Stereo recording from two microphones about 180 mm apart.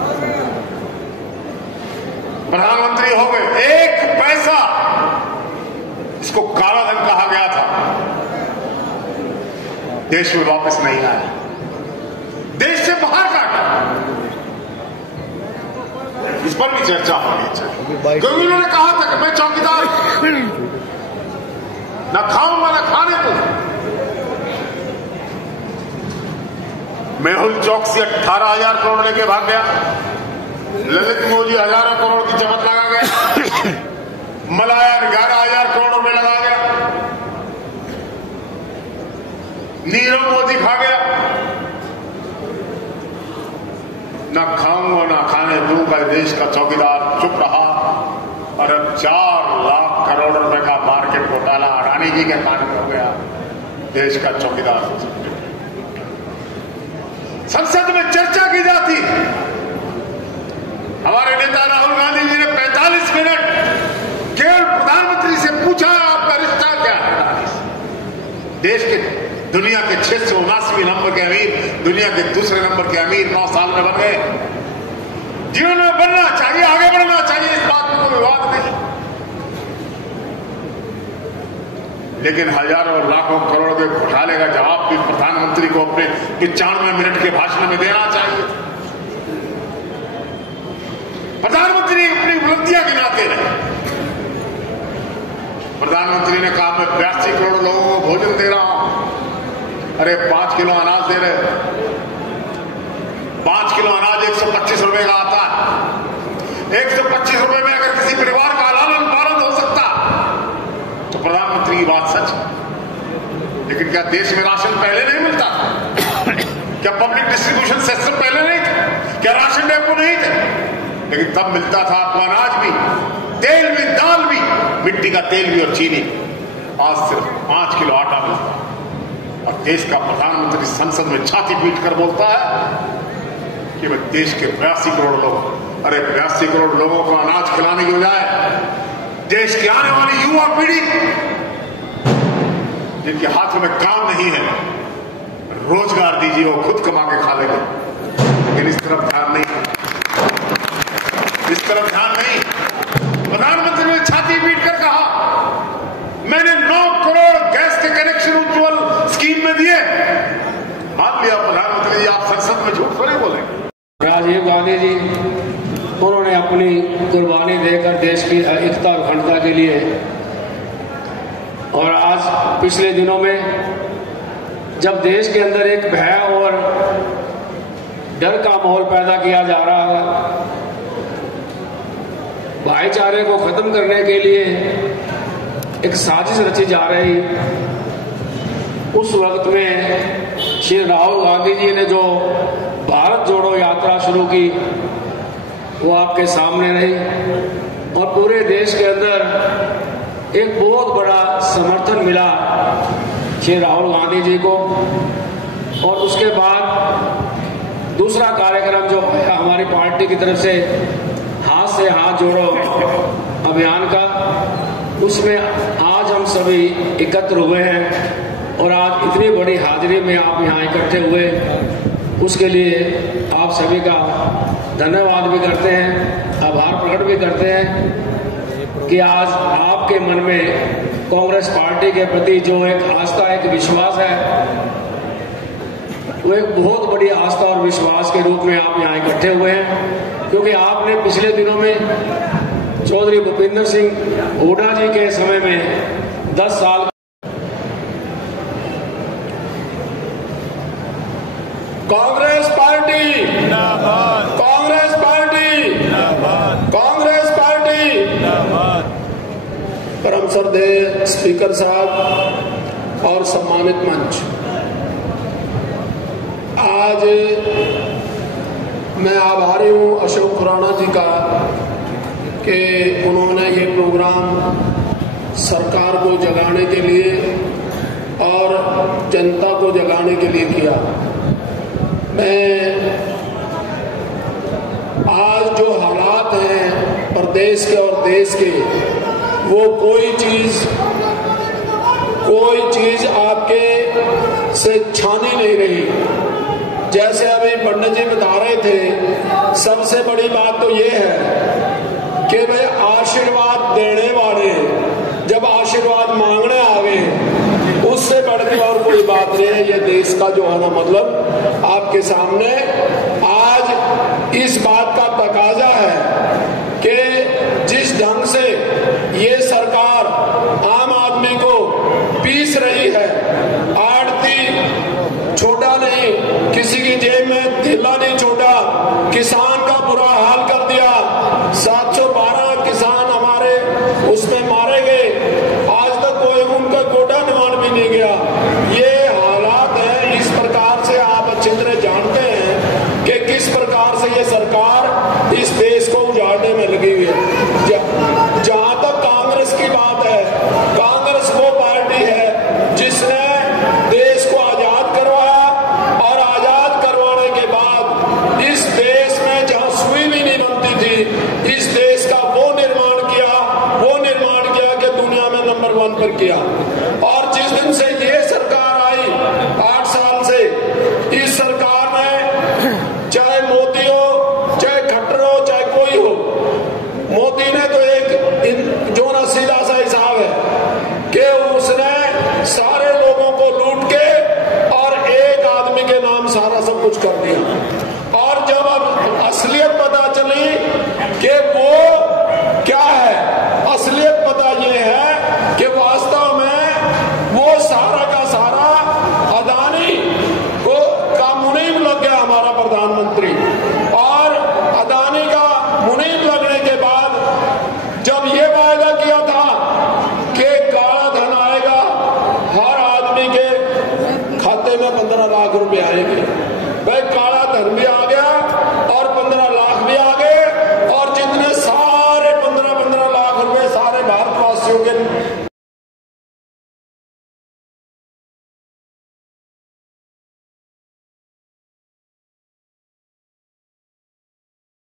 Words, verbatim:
प्रधानमंत्री हो गए, एक पैसा, इसको काला धन कहा गया था, देश में वापस नहीं आया, देश से बाहर काटा। इस पर भी चर्चा होनी चाहिए, क्योंकि उन्होंने कहा था कि मैं चौकीदार न खाऊंगा न खाने दूंगा। मेहुल चौक से अठारह हजार करोड़ लेके भाग गया, ललित मोदी हजारों करोड़ की चमक लगा गया, मलायर ग्यारह हजार करोड़ में लगा गया, नीरव मोदी खा गया। ना खाऊंगा ना खाने दूंगा, देश का चौकीदार चुप रहा और अब चार लाख करोड़ रुपए का मार्केट घोटाला अडानी जी के कारण हो गया, देश का चौकीदार। संसद में चर्चा की जाती, हमारे नेता राहुल गांधी जी ने पैंतालीस मिनट केवल प्रधानमंत्री से पूछा आपका रिश्ता क्या है। देश के दुनिया के छह सौ उनासी नंबर के अमीर, दुनिया के दूसरे नंबर के अमीर नौ साल में बन गए। जीवन में बनना चाहिए, आगे बढ़ना चाहिए, इस बात में कोई विवाद नहीं, लेकिन हजारों लाखों करोड़ के घोटाले का जवाब भी प्रधानमंत्री को अपने पचानवे मिनट के भाषण में देना चाहिए। प्रधानमंत्री अपनी उपलब्धियां गिनाते रहे। प्रधानमंत्री ने कहा मैं बयासी करोड़ लोगों को भोजन दे रहा हूं, अरे पांच किलो अनाज दे रहे, पांच किलो अनाज एक सौ पच्चीस रुपए का आता है। एक सौ पच्चीस रुपए में अगर किसी परिवार का लालन पालन हो सकता तो प्रधानमंत्री की बात सच है। लेकिन क्या देश में राशन पहले नहीं मिलता? क्या पब्लिक डिस्ट्रीब्यूशन सिस्टम पहले नहीं था? क्या राशन डेपो नहीं थे? लेकिन तब मिलता था आपको अनाज भी, तेल भी, दाल भी, मिट्टी का तेल भी और चीनी। आज सिर्फ पांच किलो आटा मिलता है और देश का प्रधानमंत्री संसद में छाती पीट कर बोलता है कि वह देश के बयासी करोड़ लोग, अरे बयासी करोड़ लोगों को अनाज खिलाने की बजाय देश की आने वाली युवा पीढ़ी जिनके हाथों में काम नहीं है, रोजगार दीजिए, वो खुद कमा के खा लेंगे। लेकिन इस तरफ ध्यान नहीं, इस तरफ ध्यान नहीं। प्रधानमंत्री ने छाती पीट कर कहा मैंने नौ करोड़ गैस के कनेक्शन उज्ज्वल स्कीम में दिए। मान लिया प्रधानमंत्री जी, आप संसद में झूठ थोड़ी बोलेंगे। राजीव गांधी जी, उन्होंने अपनी कुर्बानी देकर देश की एकता और अखंडता के लिए, और आज पिछले दिनों में जब देश के अंदर एक भय और डर का माहौल पैदा किया जा रहा है, भाईचारे को खत्म करने के लिए एक साजिश रची जा रही, उस वक्त में श्री राहुल गांधी जी ने जो भारत जोड़ो यात्रा शुरू की वो आपके सामने रही और पूरे देश के अंदर एक बहुत बड़ा समर्थन मिला श्री राहुल गांधी जी को। और उसके बाद दूसरा कार्यक्रम जो हमारी पार्टी की तरफ से हाथ से हाथ जोड़ो अभियान का, उसमें आज हम सभी एकत्र हुए हैं और आज इतनी बड़ी हाजिरी में आप यहाँ इकट्ठे हुए, उसके लिए आप सभी का धन्यवाद भी करते हैं, आभार प्रकट भी करते हैं कि आज आपके मन में कांग्रेस पार्टी के प्रति जो एक आस्था, एक विश्वास है, वो एक बहुत बड़ी आस्था और विश्वास के रूप में आप यहाँ इकट्ठे हुए हैं, क्योंकि आपने पिछले दिनों में चौधरी भूपिंदर सिंह हुड्डा जी के समय में दस साल कांग्रेस पार्टी जिंदाबाद, कांग्रेस पार्टी जिंदाबाद, कांग्रेस पार्टी जिंदाबाद। परम श्रद्धेय स्पीकर साहब और सम्मानित मंच, आज मैं आभारी हूं अशोक खुराना जी का कि उन्होंने ये प्रोग्राम सरकार को जगाने के लिए और जनता को जगाने के लिए किया। मैं आज जो हालात हैं प्रदेश के और देश के, वो कोई चीज कोई चीज आपके से छानी नहीं रही। जैसे अभी पंडित जी बता रहे थे, सबसे बड़ी बात तो ये है कि भाई आशीर्वाद देने वाले जब आशीर्वाद मांगने आ गए, उससे बढ़ के और कोई बात नहीं है। ये देश का जो है ना, मतलब आपके सामने आज इस बात का तकाजा है कि जिस ढंग से ये सरकार आम आदमी को पीस रही है, आड़ती छोटा नहीं, किसी की जेब में थैला नहीं छोटा, किसान का बुरा हाल कर दिया। सात सौ बारह किसान हमारे उसमें मारे गए, आज तक कोई उनका कोटा निवान भी नहीं गया। ये हालात है। इस प्रकार से आप अच्छी तरह जानते हैं कि किस प्रकार से ये सरकार इस देश को उजाड़ने में लगी हुई है। जहां तक कांग्रेस की बात है, कांग्रेस वो पार्टी है जिसने देश को आजाद करवाया और आजाद करवाने के बाद इस देश में जहां सुई भी नहीं बनती थी, इस देश का वो निर्माण किया वो निर्माण किया कि दुनिया में नंबर वन पर किया। और जिस दिन से ये सरकार आई, आठ साल से इस सरकार ने, चाहे मोदी हो, चाहे खट्टर हो, चाहे कोई हो, मोदी ने तो एक जो ना सीधा सा हिसाब है कि उसने सारे लोगों को लूट के और एक आदमी के नाम सारा सब कुछ कर दिया। और जब अब असलियत पता चली कि वो क्या है, असलियत पता ये है कि वास्तव में वो सारा का सारा अदानी को का मुनीम लग गया हमारा प्रधानमंत्री। और अदानी का मुनीम लगने के बाद जब ये वायदा किया था कि काला धन आएगा, हर आदमी के खाते में पंद्रह लाख रुपए आएंगे, भाई काला धन भी आ गया और पंद्रह लाख भी आ गए। और जितने सारे पंद्रह पंद्रह लाख रुपए सारे भारतवासियों के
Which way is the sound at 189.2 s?
50° right (ahead or behind).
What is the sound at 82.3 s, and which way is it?
A man's voice, 65° right (ahead or behind).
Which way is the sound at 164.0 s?
55° right (ahead or behind).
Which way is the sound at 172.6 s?
50° right (ahead or behind).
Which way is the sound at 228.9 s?
55° right (ahead or behind).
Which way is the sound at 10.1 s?
60° right (ahead or behind).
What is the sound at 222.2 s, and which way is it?
A man's voice, 55° right (ahead or behind).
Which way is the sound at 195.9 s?
60° right (ahead or behind).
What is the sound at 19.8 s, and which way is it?
A man's voice, 75° left (ahead or behind).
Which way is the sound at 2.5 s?
55° right (ahead or behind).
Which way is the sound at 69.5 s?
60° right (ahead or behind).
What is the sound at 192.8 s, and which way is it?
A man's voice, 55° right (ahead or behind).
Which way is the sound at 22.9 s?
25° right (ahead or behind).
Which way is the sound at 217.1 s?
55° right (ahead or behind).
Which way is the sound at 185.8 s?
60° right (ahead or behind).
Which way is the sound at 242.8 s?
65° right (ahead or behind).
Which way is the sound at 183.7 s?
65° right (ahead or behind).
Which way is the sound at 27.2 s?
10° right (ahead or behind).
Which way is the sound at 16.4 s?
35° right (ahead or behind).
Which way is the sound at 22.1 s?
20° right (ahead or behind).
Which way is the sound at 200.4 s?
60° right (ahead or behind).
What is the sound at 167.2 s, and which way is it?
A man's voice, 55° right (ahead or behind).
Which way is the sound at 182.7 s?
65° right (ahead or behind).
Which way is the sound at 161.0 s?
65° right (ahead or behind).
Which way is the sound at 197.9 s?
65° right (ahead or behind).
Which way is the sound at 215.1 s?
60° right (ahead or behind).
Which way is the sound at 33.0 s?
Centre (ahead or behind).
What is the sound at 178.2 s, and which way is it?
A man's voice, 55° right (ahead or behind).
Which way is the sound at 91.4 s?
60° right (ahead or behind).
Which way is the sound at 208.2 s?
55° right (ahead or behind).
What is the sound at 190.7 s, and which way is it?
A man's voice, 55° right (ahead or behind).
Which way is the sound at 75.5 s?
55° right (ahead or behind).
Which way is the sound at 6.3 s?
55° right (ahead or behind).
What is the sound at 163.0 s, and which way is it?
A man's voice, 55° right (ahead or behind).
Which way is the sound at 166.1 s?
55° right (ahead or behind).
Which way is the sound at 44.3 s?
60° right (ahead or behind).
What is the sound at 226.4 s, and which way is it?
A man's voice, 55° right (ahead or behind).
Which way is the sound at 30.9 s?
20° right (ahead or behind).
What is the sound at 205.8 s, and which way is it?
Speech, 55° right (ahead or behind).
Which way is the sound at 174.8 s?
60° right (ahead or behind).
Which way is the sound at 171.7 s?
50° right (ahead or behind).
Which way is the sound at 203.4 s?
50° right (ahead or behind).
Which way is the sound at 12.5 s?
65° right (ahead or behind).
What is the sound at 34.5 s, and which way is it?
A man's voice, 50° right (ahead or behind).